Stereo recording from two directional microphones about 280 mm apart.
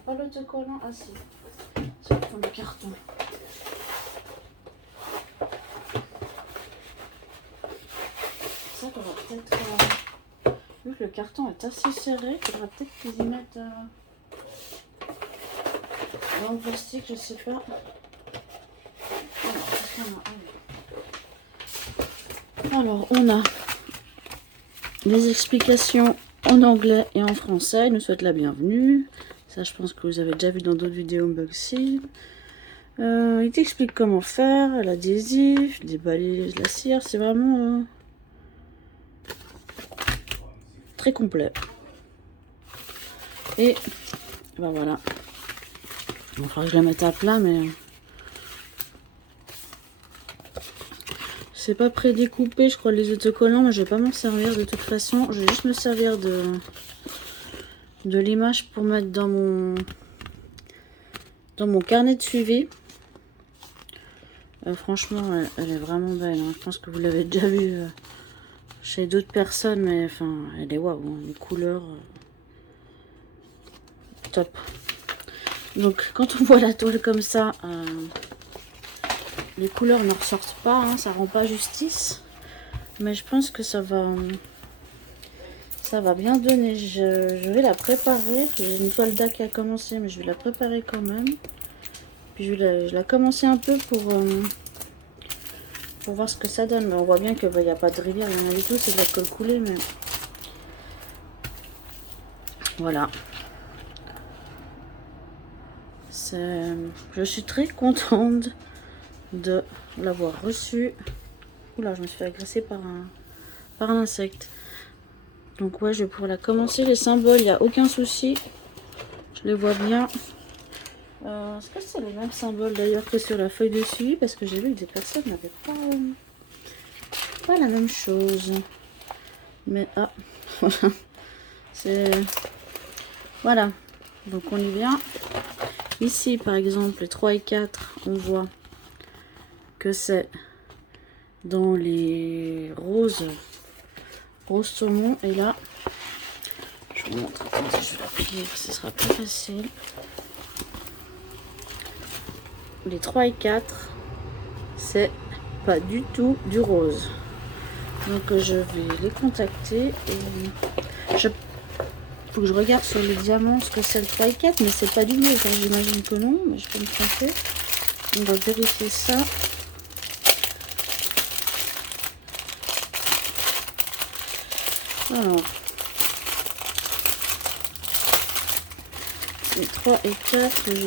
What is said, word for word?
Pas l'autocollant, ah si. Je vais prendre le carton. Ça, on va peut-être... Euh, vu que le carton est assez serré, il faudra peut-être qu'ils y mettent euh, dans le plastique, je sais pas. Alors, qu'est-ce qu'on a ? Alors, on a des explications en anglais et en français. Ils nous souhaitent la bienvenue. Ça, je pense que vous avez déjà vu dans d'autres vidéos unboxing. Euh, il t'explique comment faire, l'adhésif, déballer la cire. C'est vraiment euh, très complet. Et ben voilà. Il faudra que je la mette à plat, mais c'est pas prédécoupé, je crois, les autocollants, mais je vais pas m'en servir de toute façon. Je vais juste me servir de de l'image pour mettre dans mon dans mon carnet de suivi. Euh, franchement, elle, elle est vraiment belle. Hein. Je pense que vous l'avez déjà vu euh, chez d'autres personnes, mais enfin, elle est waouh. Hein. Les couleurs, euh, top. Donc, quand on voit la toile comme ça, euh, les couleurs ne ressortent pas, hein, ça rend pas justice. Mais je pense que ça va, ça va bien donner. Je, je vais la préparer. J'ai une toile d'A qui a commencé, mais je vais la préparer quand même. Puis je vais la, je la commencer un peu pour, euh, pour voir ce que ça donne. Mais on voit bien qu'il n'y a pas de rivière, rien du tout, c'est de la colle coulée. Mais voilà. Je suis très contente de l'avoir reçu. Oula, je me suis fait agresser par un, par un insecte. Donc ouais, je vais pouvoir la commencer. Les symboles, il n'y a aucun souci. Je les vois bien. Euh, Est-ce que c'est les mêmes symboles d'ailleurs que sur la feuille de suivi? Parce que j'ai vu que des personnes n'avaient pas, euh, pas la même chose. Mais ah, voilà. C'est... Voilà. Donc on y vient. Ici, par exemple, les trois et quatre, on voit que c'est dans les roses, rose saumon. Et là, je vous montre, attendez, je vais la plier, ce sera plus facile. Les trois et quatre, c'est pas du tout du rose. Donc je vais les contacter et je... faut que je regarde sur les diamants ce que c'est le trois et quatre, mais c'est pas du tout, j'imagine que non, mais je peux me tromper. On va vérifier ça. Alors, les trois et quatre, je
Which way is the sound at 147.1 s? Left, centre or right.
Centre.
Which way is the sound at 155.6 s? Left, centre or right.
Centre.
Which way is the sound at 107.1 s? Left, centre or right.
Centre.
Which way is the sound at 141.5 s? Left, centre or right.
Centre.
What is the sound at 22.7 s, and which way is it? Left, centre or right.
Speech, right.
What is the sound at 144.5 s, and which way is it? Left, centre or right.
Speech, right.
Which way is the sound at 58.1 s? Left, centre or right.
Centre.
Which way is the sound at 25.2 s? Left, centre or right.
Right.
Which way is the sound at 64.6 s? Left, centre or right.
Centre.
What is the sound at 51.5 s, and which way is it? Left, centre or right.
Speech, centre.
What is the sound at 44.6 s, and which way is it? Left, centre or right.
Speech, centre.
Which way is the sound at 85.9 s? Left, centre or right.
Right.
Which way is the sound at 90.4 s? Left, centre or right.
Right.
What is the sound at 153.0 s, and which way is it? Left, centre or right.
Speech, centre.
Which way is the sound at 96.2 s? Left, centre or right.
Right.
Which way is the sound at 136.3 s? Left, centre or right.
Centre.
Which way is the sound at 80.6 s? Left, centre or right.
Right.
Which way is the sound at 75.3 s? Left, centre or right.
Right.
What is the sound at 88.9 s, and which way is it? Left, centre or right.
Speech, right.